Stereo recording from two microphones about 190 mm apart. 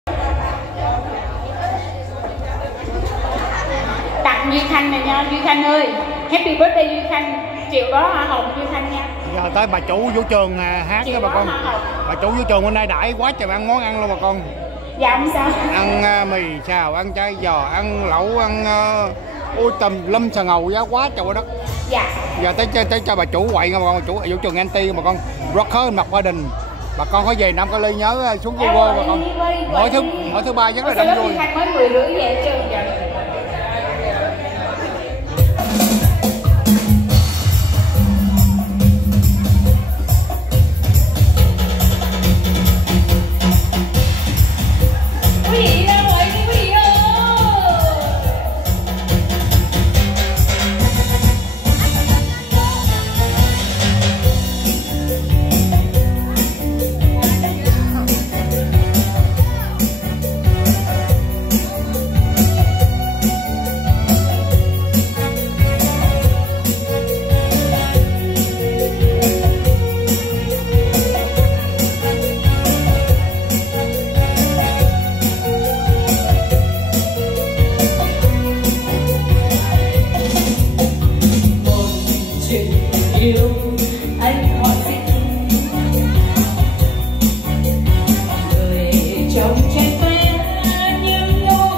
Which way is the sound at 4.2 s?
5° right (ahead or behind).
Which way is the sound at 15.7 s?
40° right (ahead or behind).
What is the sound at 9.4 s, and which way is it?
Speech, 40° right (ahead or behind).